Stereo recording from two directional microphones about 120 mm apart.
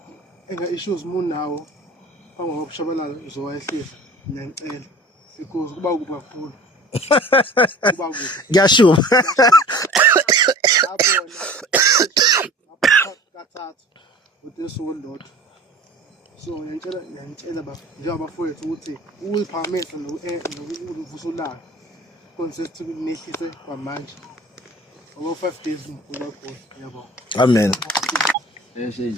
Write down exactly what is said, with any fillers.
enga issues munawo bangokushabalala uzowayehlisa ngiyacela because kuba kuba kakhulu kuba kuba ngiyashuba abona kathathu utesuku ndodwa so ngiyacela ngiyacela njengabafowethu ukuthi uyiphamisa nokuvusulana consist nehlise kwamanje over five days ngikulo yabo amen.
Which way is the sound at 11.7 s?
25° right (ahead or behind).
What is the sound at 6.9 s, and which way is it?
Speech, 50° left (ahead or behind).